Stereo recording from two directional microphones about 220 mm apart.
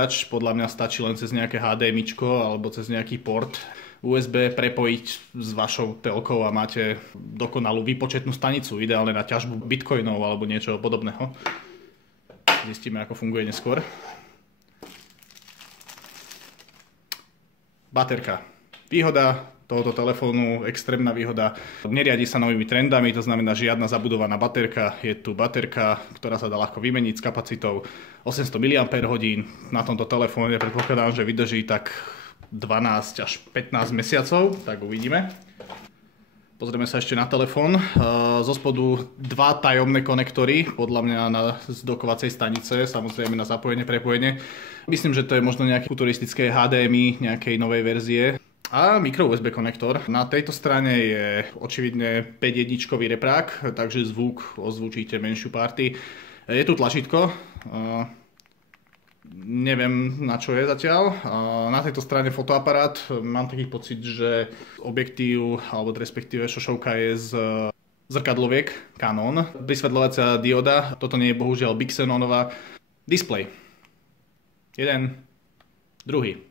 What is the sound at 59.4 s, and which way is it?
Speech, 45° left (ahead or behind).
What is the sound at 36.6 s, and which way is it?
Speech, 45° left (ahead or behind).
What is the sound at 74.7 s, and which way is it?
Speech, 45° left (ahead or behind).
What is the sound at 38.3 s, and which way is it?
Speech, 40° left (ahead or behind).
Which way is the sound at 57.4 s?
45° left (ahead or behind).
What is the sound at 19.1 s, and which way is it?
Speech, 40° left (ahead or behind).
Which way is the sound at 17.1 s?
45° left (ahead or behind).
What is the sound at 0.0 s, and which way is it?
Speech, 40° left (ahead or behind).